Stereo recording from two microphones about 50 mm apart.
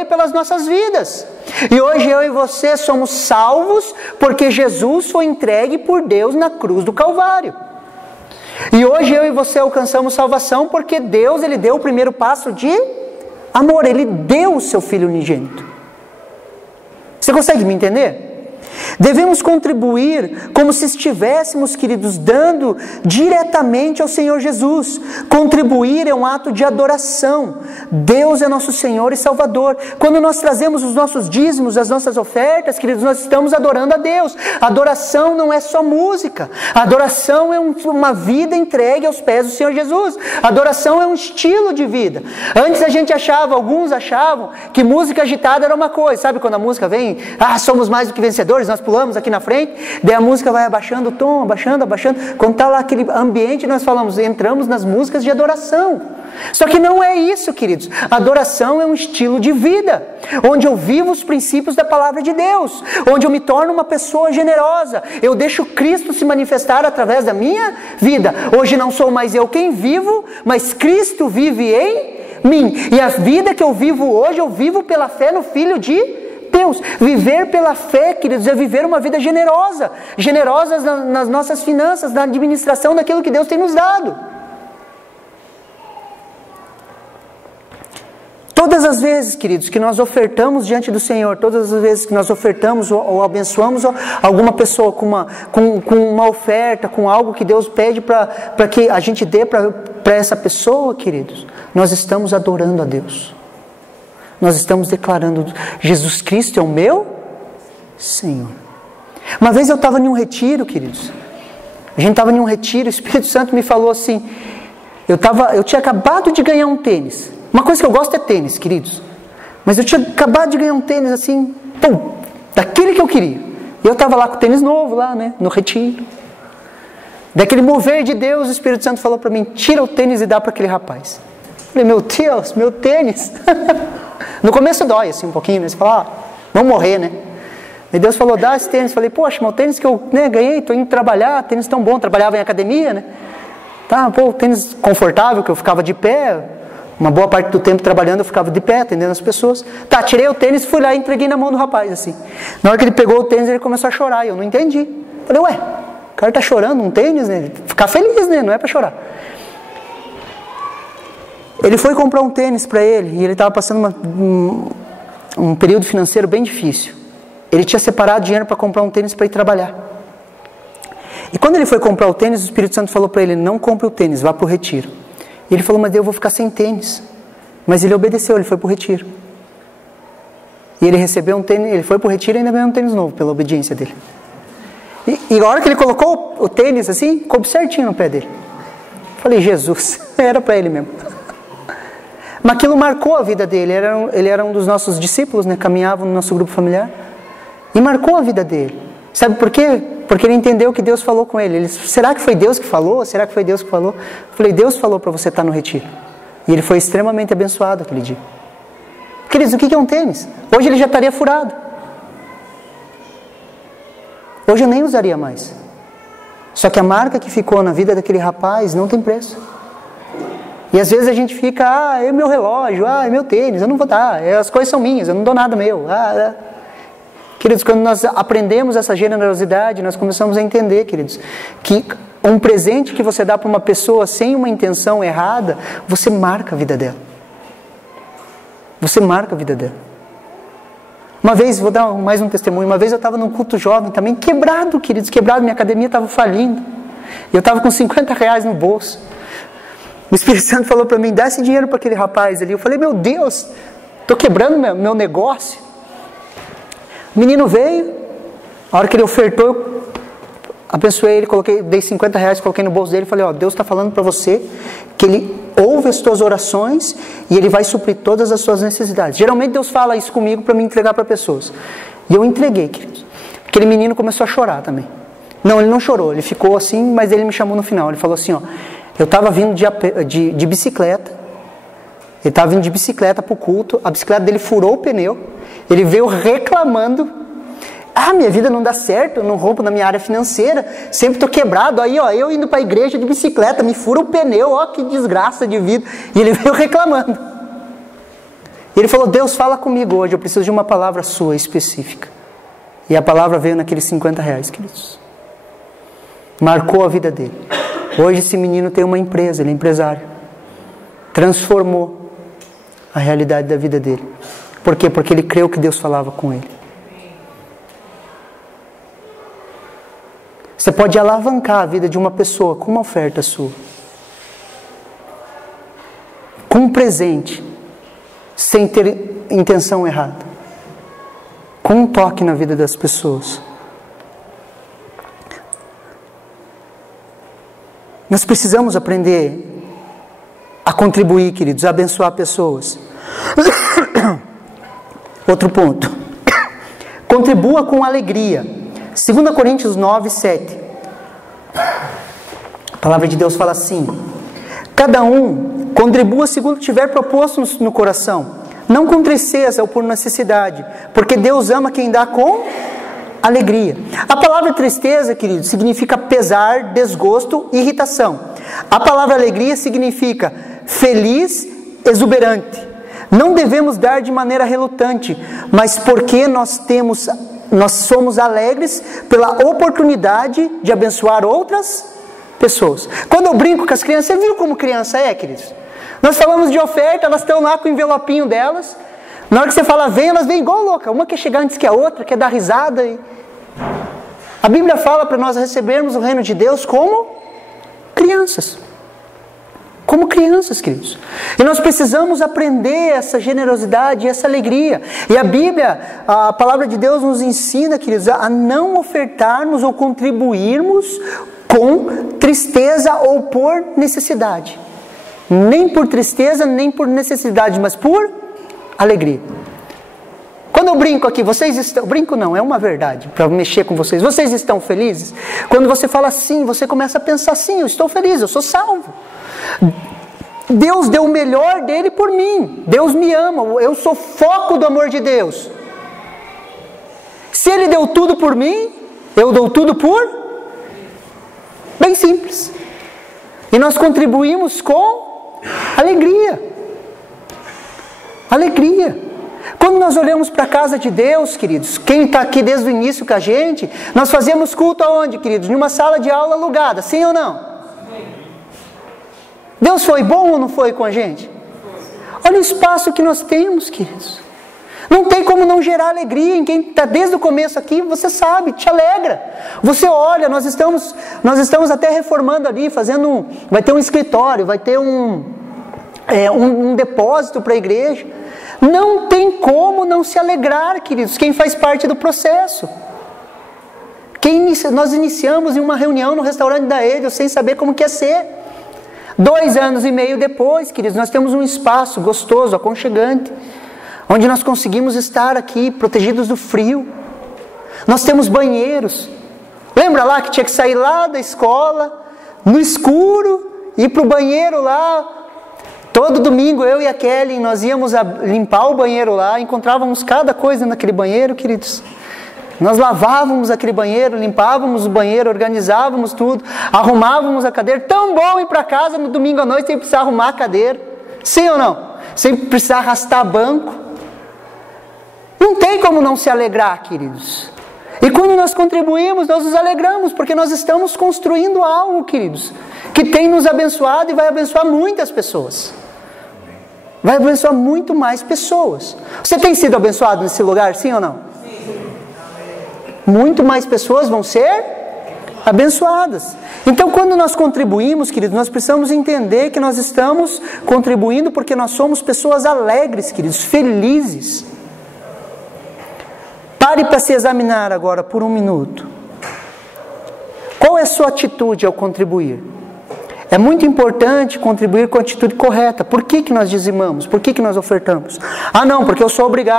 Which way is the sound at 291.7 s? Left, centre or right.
Centre.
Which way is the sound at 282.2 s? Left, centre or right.
Centre.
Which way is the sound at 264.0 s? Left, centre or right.
Left.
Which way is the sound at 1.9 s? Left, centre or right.
Left.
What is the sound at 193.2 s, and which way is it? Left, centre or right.
A man's voice, centre.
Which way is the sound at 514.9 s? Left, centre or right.
Centre.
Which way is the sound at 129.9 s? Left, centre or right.
Centre.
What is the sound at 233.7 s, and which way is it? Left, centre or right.
Speech, right.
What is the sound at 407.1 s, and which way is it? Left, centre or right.
Speech, right.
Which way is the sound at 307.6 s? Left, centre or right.
Centre.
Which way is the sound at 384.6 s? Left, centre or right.
Left.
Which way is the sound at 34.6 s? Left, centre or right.
Left.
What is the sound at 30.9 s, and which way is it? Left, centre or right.
Speech, left.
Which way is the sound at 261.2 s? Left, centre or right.
Centre.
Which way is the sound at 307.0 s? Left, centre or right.
Left.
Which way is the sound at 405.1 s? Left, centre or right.
Right.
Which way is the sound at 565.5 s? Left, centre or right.
Right.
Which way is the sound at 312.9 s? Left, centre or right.
Left.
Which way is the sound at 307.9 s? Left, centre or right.
Left.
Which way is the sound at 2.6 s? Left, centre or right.
Left.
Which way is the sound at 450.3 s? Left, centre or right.
Centre.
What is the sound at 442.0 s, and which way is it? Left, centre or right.
Speech, centre.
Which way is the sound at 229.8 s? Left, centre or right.
Right.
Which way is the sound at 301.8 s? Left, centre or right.
Centre.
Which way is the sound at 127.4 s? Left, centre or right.
Centre.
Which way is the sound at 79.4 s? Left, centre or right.
Centre.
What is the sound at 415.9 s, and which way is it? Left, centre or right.
A woman's voice, right.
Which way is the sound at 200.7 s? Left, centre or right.
Right.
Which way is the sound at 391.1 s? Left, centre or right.
Centre.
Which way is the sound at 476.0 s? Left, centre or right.
Right.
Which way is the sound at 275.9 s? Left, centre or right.
Centre.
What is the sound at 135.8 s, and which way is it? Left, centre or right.
A man's voice, left.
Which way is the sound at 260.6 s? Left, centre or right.
Right.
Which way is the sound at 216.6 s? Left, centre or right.
Centre.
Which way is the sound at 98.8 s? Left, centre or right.
Left.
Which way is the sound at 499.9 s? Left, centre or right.
Centre.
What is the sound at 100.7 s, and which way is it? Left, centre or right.
A man's voice, left.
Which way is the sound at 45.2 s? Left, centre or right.
Centre.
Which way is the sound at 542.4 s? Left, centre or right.
Centre.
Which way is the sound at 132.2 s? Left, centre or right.
Centre.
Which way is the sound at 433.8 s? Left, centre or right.
Centre.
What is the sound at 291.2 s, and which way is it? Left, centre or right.
Speech, centre.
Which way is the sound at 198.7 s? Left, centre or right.
Centre.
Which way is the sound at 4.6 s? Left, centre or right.
Centre.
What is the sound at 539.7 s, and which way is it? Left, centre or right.
Speech, centre.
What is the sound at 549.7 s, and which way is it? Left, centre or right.
A woman's voice, right.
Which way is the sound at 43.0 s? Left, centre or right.
Centre.